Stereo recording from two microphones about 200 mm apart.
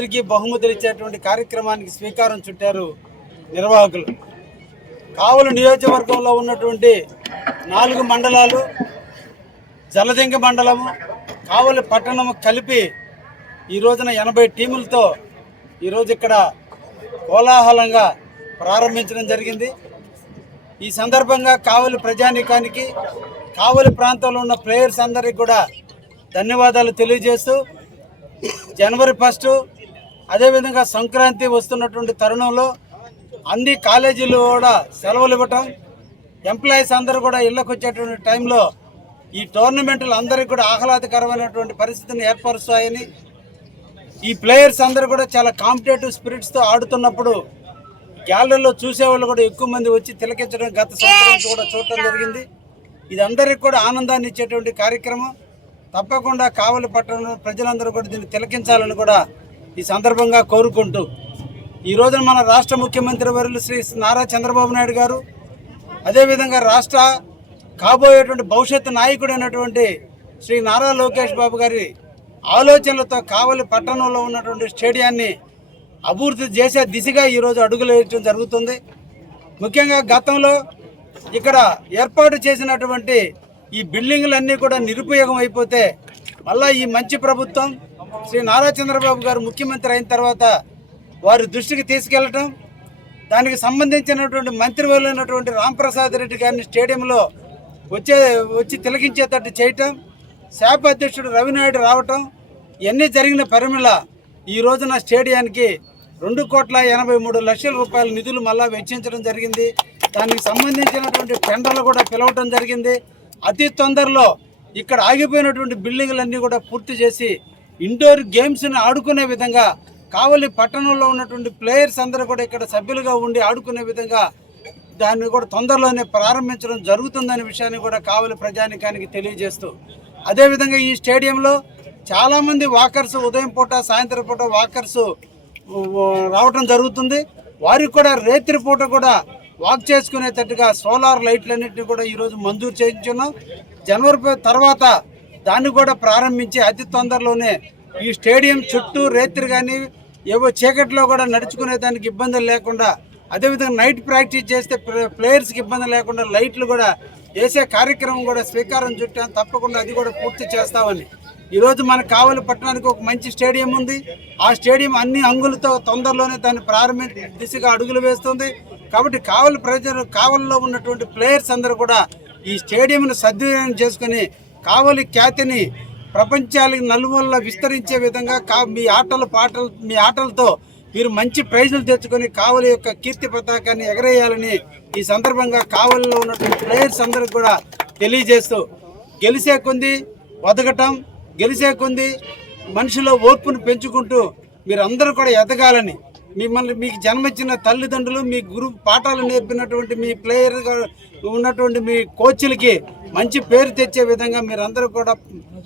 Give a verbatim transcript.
బహుమతులు ఇచ్చేటువంటి కార్యక్రమానికి శ్రీకారం చుట్టారు నిర్వాహకులు. కావలి నియోజకవర్గంలో ఉన్నటువంటి నాలుగు మండలాలు, జలదింగ మండలము, కావలి పట్టణము కలిపి ఈ రోజున ఎనభై టీములతో ఈరోజు ఇక్కడ కోలాహలంగా ప్రారంభించడం జరిగింది. ఈ సందర్భంగా కావలి ప్రజానీకానికి, కావలి ప్రాంతంలో ఉన్న ప్లేయర్స్ అందరికీ కూడా ధన్యవాదాలు తెలియజేస్తూ, జనవరి ఫస్ట్ అదేవిధంగా సంక్రాంతి వస్తున్నటువంటి తరుణంలో అన్ని కాలేజీలు కూడా సెలవులు ఇవ్వటం, ఎంప్లాయీస్ అందరూ కూడా ఇళ్ళకు వచ్చేటువంటి టైంలో ఈ టోర్నమెంట్లు అందరికీ కూడా ఆహ్లాదకరమైనటువంటి పరిస్థితిని ఏర్పరుస్తాయని, ఈ ప్లేయర్స్ అందరూ కూడా చాలా కాంపిటేటివ్ స్పిరిట్స్తో ఆడుతున్నప్పుడు గ్యాలరీలో చూసేవాళ్ళు కూడా ఎక్కువ మంది వచ్చి తిలకించడం గత సంవత్సరం కూడా చూడటం జరిగింది. ఇది అందరికీ కూడా ఆనందాన్ని ఇచ్చేటువంటి కార్యక్రమం. తప్పకుండా కావలి పట్టణ ప్రజలందరూ కూడా దీన్ని తిలకించాలని కూడా ఈ సందర్భంగా కోరుకుంటూ, ఈ రోజున మన రాష్ట్ర ముఖ్యమంత్రి వర్యులు శ్రీ నారా చంద్రబాబు నాయుడు గారు, అదేవిధంగా రాష్ట్ర కాబోయేటువంటి భవిష్యత్తు నాయకుడైనటువంటి శ్రీ నారా లోకేష్ బాబు గారి ఆలోచనలతో కావలి పట్టణంలో ఉన్నటువంటి స్టేడియాన్ని అభివృద్ధి చేసే దిశగా ఈరోజు అడుగులు వేయడం జరుగుతుంది. ముఖ్యంగా గతంలో ఇక్కడ ఏర్పాటు చేసినటువంటి ఈ బిల్డింగులన్నీ కూడా నిరుపయోగం అయిపోతే మళ్ళీ ఈ మంచి ప్రభుత్వం శ్రీ నారా చంద్రబాబు గారు ముఖ్యమంత్రి అయిన తర్వాత వారి దృష్టికి తీసుకెళ్లటం, దానికి సంబంధించినటువంటి మంత్రివర్యులైనటువంటి రాంప్రసాద్ రెడ్డి గారిని స్టేడియంలో వచ్చే వచ్చి తిలకించేటట్టు చేయటం, శాప్ అధ్యక్షుడు రవినాయుడు రావటం, ఇవన్నీ జరిగిన పరిమళ ఈ రోజున స్టేడియానికి రెండు కోట్ల ఎనభై మూడు లక్షల రూపాయల నిధులు మళ్ళా వెచ్చించడం జరిగింది. దానికి సంబంధించినటువంటి టెండర్లు కూడా పిలవటం జరిగింది. అతి తొందరలో ఇక్కడ ఆగిపోయినటువంటి బిల్డింగులన్నీ కూడా పూర్తి చేసి ఇండోర్ గేమ్స్ని ఆడుకునే విధంగా, కావలి పట్టణంలో ఉన్నటువంటి ప్లేయర్స్ అందరూ కూడా ఇక్కడ సభ్యులుగా ఉండి ఆడుకునే విధంగా దాన్ని కూడా తొందరలోనే ప్రారంభించడం జరుగుతుందనే విషయాన్ని కూడా కావలి ప్రజానీకానికి తెలియజేస్తూ, అదేవిధంగా ఈ స్టేడియంలో చాలామంది వాకర్స్ ఉదయం పూట సాయంత్రం పూట వాకర్స్ రావటం జరుగుతుంది. వారికి కూడా రాత్రి పూట కూడా వాక్ చేసుకునేటట్టుగా సోలార్ లైట్లన్నింటినీ కూడా ఈరోజు మంజూరు చేయించున్నాం. జనవరి తర్వాత దాన్ని కూడా ప్రారంభించి అతి తొందరలోనే ఈ స్టేడియం చుట్టూ రాత్రి కానీ ఏవో చీకట్లో కూడా నడుచుకునే దానికి ఇబ్బందులు లేకుండా, అదేవిధంగా నైట్ ప్రాక్టీస్ చేస్తే ప్లేయర్స్కి ఇబ్బంది లేకుండా లైట్లు కూడా వేసే కార్యక్రమం కూడా స్వీకారం చుట్టాం. తప్పకుండా అది కూడా పూర్తి చేస్తామని ఈరోజు మన కావలి పట్టణానికి ఒక మంచి స్టేడియం ఉంది. ఆ స్టేడియం అన్ని అంగులతో తొందరలోనే దాన్ని ప్రారంభించే దిశగా అడుగులు వేస్తుంది. కాబట్టి కావలి ప్రజలు, కావలిలో ఉన్నటువంటి ప్లేయర్స్ అందరూ కూడా ఈ స్టేడియంను సద్వినియోగం చేసుకుని కావలి ఖ్యాతిని ప్రపంచానికి నలుమూలలా విస్తరించే విధంగా కా మీ ఆటలు పాటలు మీ ఆటలతో మీరు మంచి ప్రైజులు తెచ్చుకొని కావలి యొక్క కీర్తి పతాకాన్ని ఎగరేయాలని ఈ సందర్భంగా కావలిలో ఉన్నటువంటి ప్లేయర్స్ అందరికి కూడా తెలియజేస్తూ, గెలిచే కొంది వదగటం, గెలిచే కొంది మనిషిలో ఓర్పును పెంచుకుంటూ మీరు అందరూ కూడా ఎదగాలని, మిమ్మల్ని మీకు జన్మించిన తల్లిదండ్రులు, మీ గురు పాఠాలు నేర్పినటువంటి మీ ప్లేయర్ ఉన్నటువంటి మీ కోచ్లకి మంచి పేరు తెచ్చే విధంగా మీరందరూ కూడా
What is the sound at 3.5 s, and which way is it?
A man's voice, 40° left (ahead or behind).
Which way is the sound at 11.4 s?
10° left (ahead or behind).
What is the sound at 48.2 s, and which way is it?
A man's voice, 10° left (ahead or behind).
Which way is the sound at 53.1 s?
40° left (ahead or behind).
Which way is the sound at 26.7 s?
40° left (ahead or behind).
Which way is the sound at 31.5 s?
40° left (ahead or behind).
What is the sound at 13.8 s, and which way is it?
A man's voice, 40° left (ahead or behind).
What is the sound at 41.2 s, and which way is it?
A man's voice, 40° left (ahead or behind).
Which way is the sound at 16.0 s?
10° left (ahead or behind).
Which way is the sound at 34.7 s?
10° left (ahead or behind).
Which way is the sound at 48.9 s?
40° left (ahead or behind).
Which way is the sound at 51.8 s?
5° left (ahead or behind).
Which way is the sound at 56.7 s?
40° left (ahead or behind).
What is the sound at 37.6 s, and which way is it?
A man's voice, 40° left (ahead or behind).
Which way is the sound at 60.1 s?
40° left (ahead or behind).